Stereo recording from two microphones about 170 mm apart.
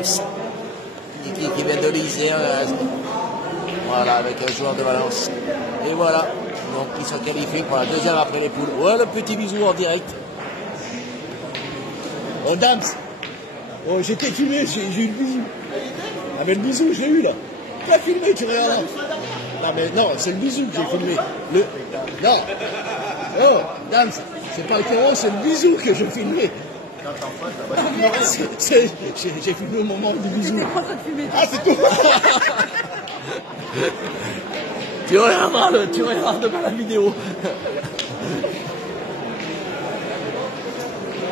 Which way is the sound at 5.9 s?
35° left (ahead or behind).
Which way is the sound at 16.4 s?
50° left (ahead or behind).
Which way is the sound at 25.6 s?
70° left (ahead or behind).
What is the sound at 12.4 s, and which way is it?
Speech, 50° left (ahead or behind).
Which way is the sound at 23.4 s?
70° left (ahead or behind).